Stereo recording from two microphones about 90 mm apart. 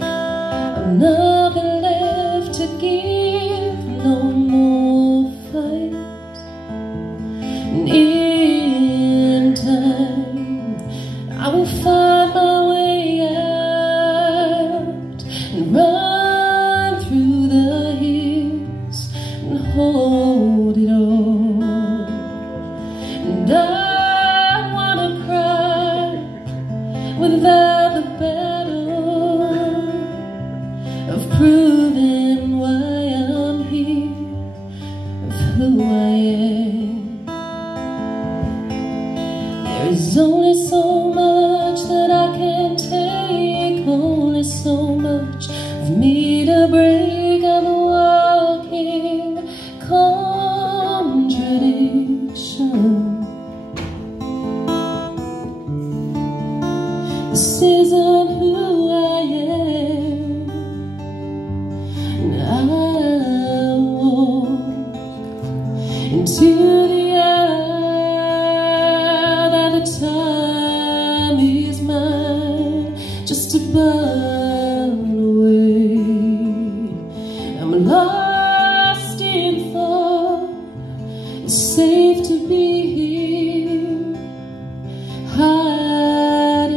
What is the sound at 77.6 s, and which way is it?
Music, 40° left (ahead or behind).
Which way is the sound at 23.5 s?
55° left (ahead or behind).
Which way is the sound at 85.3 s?
40° left (ahead or behind).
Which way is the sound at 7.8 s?
55° left (ahead or behind).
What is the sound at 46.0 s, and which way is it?
Music, 55° left (ahead or behind).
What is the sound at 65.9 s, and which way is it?
Music, 40° left (ahead or behind).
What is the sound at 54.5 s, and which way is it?
Music, 40° left (ahead or behind).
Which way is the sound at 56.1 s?
40° left (ahead or behind).